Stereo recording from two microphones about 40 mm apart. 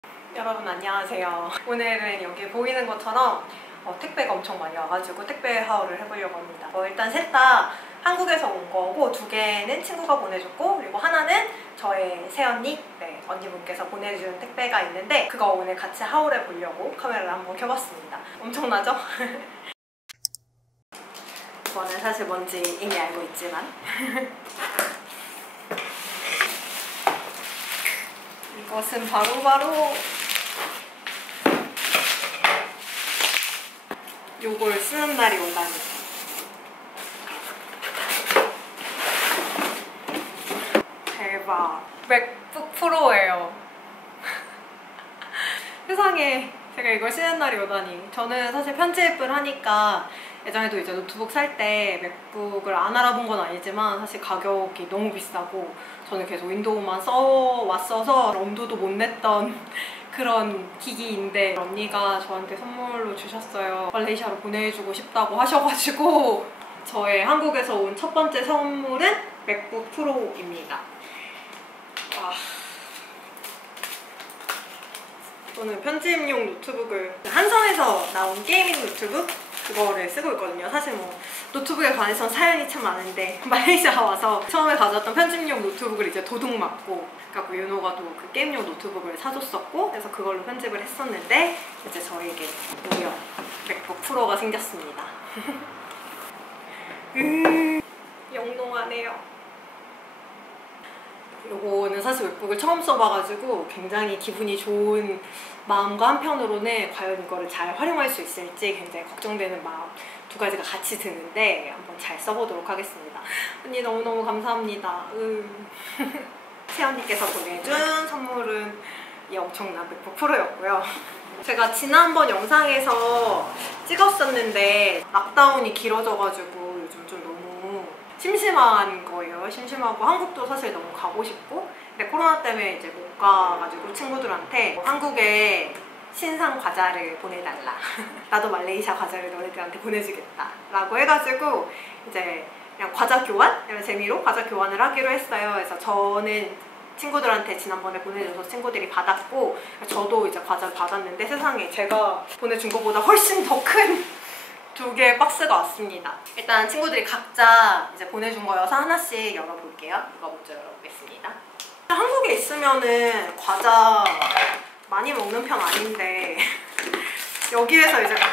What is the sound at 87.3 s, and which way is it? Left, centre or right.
Speech, centre.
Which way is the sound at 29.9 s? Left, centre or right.
Centre.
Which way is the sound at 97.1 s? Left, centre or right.
Centre.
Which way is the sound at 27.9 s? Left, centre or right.
Right.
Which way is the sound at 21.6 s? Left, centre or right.
Right.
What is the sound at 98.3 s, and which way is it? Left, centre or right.
Speech, centre.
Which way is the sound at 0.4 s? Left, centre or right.
Centre.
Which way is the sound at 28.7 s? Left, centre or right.
Centre.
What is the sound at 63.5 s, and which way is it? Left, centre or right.
A woman's voice, centre.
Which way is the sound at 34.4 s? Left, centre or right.
Centre.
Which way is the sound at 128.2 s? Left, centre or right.
Centre.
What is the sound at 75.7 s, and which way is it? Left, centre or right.
A woman's voice, centre.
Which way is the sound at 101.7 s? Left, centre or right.
Centre.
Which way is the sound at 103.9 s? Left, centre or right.
Centre.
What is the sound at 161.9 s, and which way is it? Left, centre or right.
A woman's voice, centre.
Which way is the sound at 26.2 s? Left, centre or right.
Right.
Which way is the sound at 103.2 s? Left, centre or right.
Centre.